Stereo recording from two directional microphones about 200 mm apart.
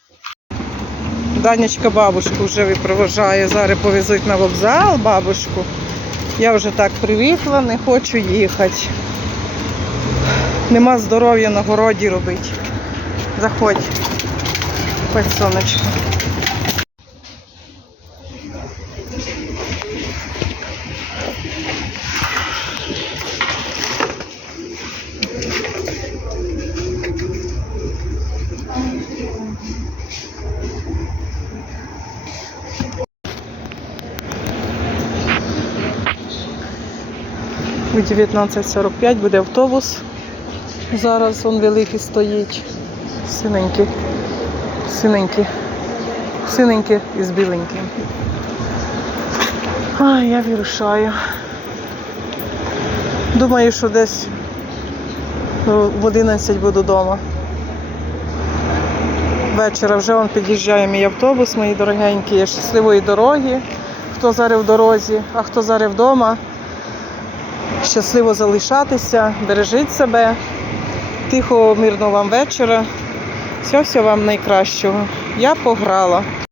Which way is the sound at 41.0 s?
25° left (ahead or behind).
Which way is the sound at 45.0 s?
10° right (ahead or behind).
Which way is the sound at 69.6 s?
20° right (ahead or behind).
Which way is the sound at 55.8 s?
15° left (ahead or behind).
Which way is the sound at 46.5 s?
10° right (ahead or behind).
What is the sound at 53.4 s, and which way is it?
Speech, 10° left (ahead or behind).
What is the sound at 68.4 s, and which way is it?
Speech, 15° left (ahead or behind).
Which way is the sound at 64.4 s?
15° right (ahead or behind).